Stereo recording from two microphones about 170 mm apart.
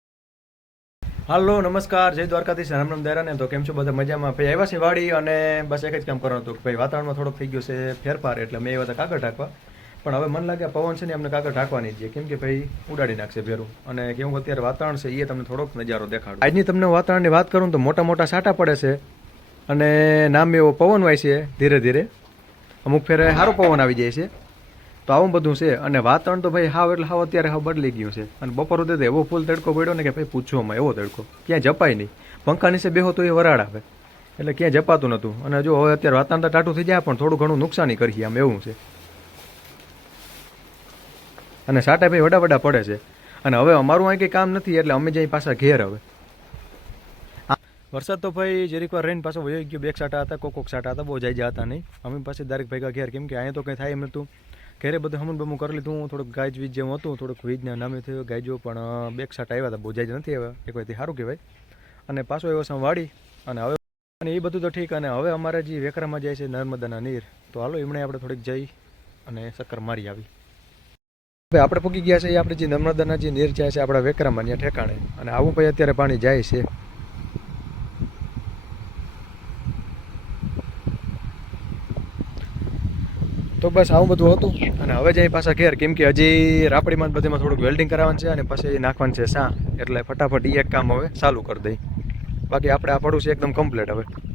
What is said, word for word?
હાલો નમસ્કાર, જય દ્વારકાધીશ, રામ રામ દેરાને. તો કેમ છો બધા? મજામાં? ભાઈ આવ્યા છે વાડી અને બસ એક જ કામ કરવાનું હતું કે ભાઈ વાતાવરણમાં થોડોક થઈ ગયો છે ફેરફાર, એટલે મેં એવા હતા કાગળ ઢાંકવા. પણ હવે મને લાગે પવન છે ને અમને કાગળ ઢાંકવાની જ છે, કેમ કે ભાઈ ઉડાડી નાખશે ભેરું. અને કેવું અત્યારે વાતાવરણ છે એ તમને થોડોક નજારો દેખાડું. આજની તમને વાતાવરણની વાત કરું તો મોટા મોટા સાટા પડે છે અને નામ એવો પવન વાય છે ધીરે ધીરે. અમુક ફેરે સારો પવન આવી જાય છે. તો આવું બધું છે. અને વાતાવરણ તો ભાઈ હાવ એટલે હાવ અત્યારે હાવ બદલી ગયું છે. અને બપોર સુધી તો એવો ફૂલ તડકો પડ્યો ને કે ભાઈ પૂછવામાં એવો તડકો, ક્યાંય જપાય નહીં. પંખા નીચે બેહો તો એ વરાળ આવે, એટલે ક્યાંય જપાતું નહોતું. અને જો હવે અત્યારે વાતાવરણ તો ટાટું થઈ જાય પણ થોડું ઘણું નુકસાની કરીએ આમ એવું છે. અને સાટા ભાઈ વડા વડા પડે છે. અને હવે અમારું અહીં કંઈ કામ નથી એટલે અમે જઈ પાછા ઘેર. હવે વરસાદ તો ભાઈ જરીક વાર રહીને પાછો વહી ગયો. બે સાટા હતા, કોક કોક સાટા હતા, બહુ જાય જ્યાં હતા નહીં. અમે પાછી દારેક ભેગા ઘેર, કેમ કે અહીંયા તો કંઈ થાય એમ નહોતું. ઘરે બધું હમણ બમું કરી લીધું. થોડુંક ગાય વીજ જેવું હતું, થોડુંક વીજના નામે થયું ગાયજો, પણ બે સાટા આવ્યા હતા, બહુ જાય નથી આવ્યા. એક વાયથી સારું કહેવાય. અને પાછો એવો સંવાડી અને હવે અને એ બધું તો ઠીક. અને હવે અમારે જે વેકરામાં જાય છે નર્મદાના નીર, તો હાલો એમણે આપણે થોડીક જઈ અને ચક્કર મારી આવી. ભાઈ આપણે પૂકી ગયા છે એ આપણે જે નર્મદાના જે નીર જાય છે આપણા વેકરામાં ત્યાં ઠેકાણે. અને આવું ભાઈ અત્યારે પાણી જાય છે. તો બસ આવું બધું હતું. અને હવે જઈ પાછા ઘેર, કેમ કે હજી રાપડીમાં બધીમાં થોડુંક વેલ્ડિંગ કરાવવાનું છે અને પછી નાખવાનું છે સા, એટલે ફટાફટ એ એક કામ હવે ચાલુ કરી દઈ. બાકી આપણે આ પડું છે એકદમ કમ્પ્લીટ હવે.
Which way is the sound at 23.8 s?
Centre (ahead or behind).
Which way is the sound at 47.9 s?
Centre (ahead or behind).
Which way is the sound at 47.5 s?
20° right (ahead or behind).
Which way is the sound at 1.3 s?
Centre (ahead or behind).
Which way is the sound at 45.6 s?
20° right (ahead or behind).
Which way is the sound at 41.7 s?
5° right (ahead or behind).